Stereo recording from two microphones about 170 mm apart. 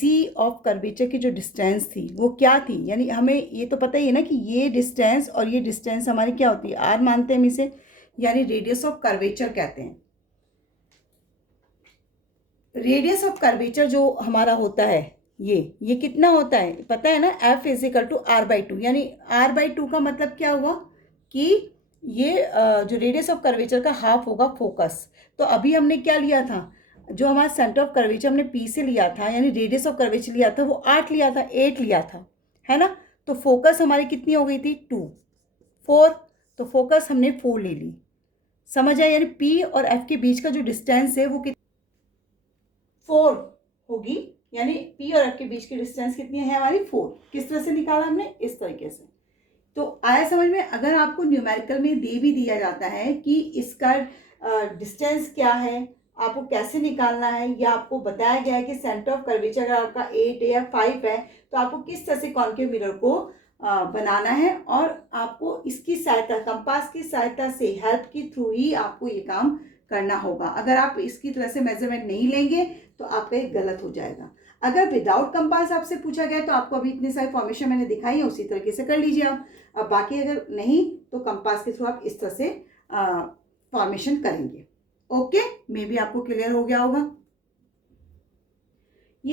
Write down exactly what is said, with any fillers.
C of curvature की जो distance थी वो क्या थी, यानी हमें ये तो पता ही है ना कि ये डिस्टेंस और ये डिस्टेंस हमारी क्या होती है, आर मानते हैं हम इसे, यानी रेडियस ऑफ कर्वेचर कहते हैं। रेडियस ऑफ कर्वेचर जो हमारा होता है ये ये कितना होता है पता है ना, F is equal to R by two, यानी आर बाई टू का मतलब क्या हुआ कि ये जो रेडियस ऑफ कर्वेचर का हाफ होगा फोकस। तो अभी हमने क्या लिया था, जो हमारा सेंटर ऑफ कर्वेचर हमने पी से लिया था, यानी रेडियस ऑफ कर्वेचर लिया था वो आठ लिया था, एट लिया था, है ना। तो फोकस हमारी कितनी हो गई थी, टू, फोर, तो फोकस हमने फोर ले ली, समझ आया। यानी पी और एफ के बीच का जो डिस्टेंस है वो कितनी, फोर होगी, यानी पी और एफ के बीच की डिस्टेंस कितनी है हमारी, फोर। किस तरह से निकाला हमने, इस तरीके से। तो आया समझ में। अगर आपको न्यूमेरिकल में दे भी दिया जाता है कि इसका डिस्टेंस क्या है, आपको कैसे निकालना है, या आपको बताया गया है कि सेंटर ऑफ कर्वेचर अगर आपका एट है या फाइव है तो आपको किस तरह से कॉन्केव मिरर को आ, बनाना है, और आपको इसकी सहायता, कंपास की सहायता से, हेल्प की थ्रू ही आपको ये काम करना होगा। अगर आप इसकी तरह से मेजरमेंट नहीं लेंगे तो आपका ये गलत हो जाएगा। अगर विदाउट कंपास आपसे पूछा गया तो आपको अभी इतने सारे फॉर्मेशन मैंने दिखाई है उसी तरीके से कर लीजिए आप। अब बाकी अगर नहीं तो कंपास के थ्रू आप इस तरह से फॉर्मेशन करेंगे। ओके, मे बी आपको क्लियर हो गया होगा।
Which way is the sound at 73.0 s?
45° left (ahead or behind).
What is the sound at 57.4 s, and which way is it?
A woman's voice, 40° left (ahead or behind).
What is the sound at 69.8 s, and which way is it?
A woman's voice, 60° left (ahead or behind).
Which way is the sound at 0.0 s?
50° left (ahead or behind).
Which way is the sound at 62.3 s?
45° left (ahead or behind).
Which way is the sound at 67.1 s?
40° left (ahead or behind).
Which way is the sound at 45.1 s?
35° left (ahead or behind).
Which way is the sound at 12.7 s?
60° left (ahead or behind).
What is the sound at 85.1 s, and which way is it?
A woman's voice, 60° left (ahead or behind).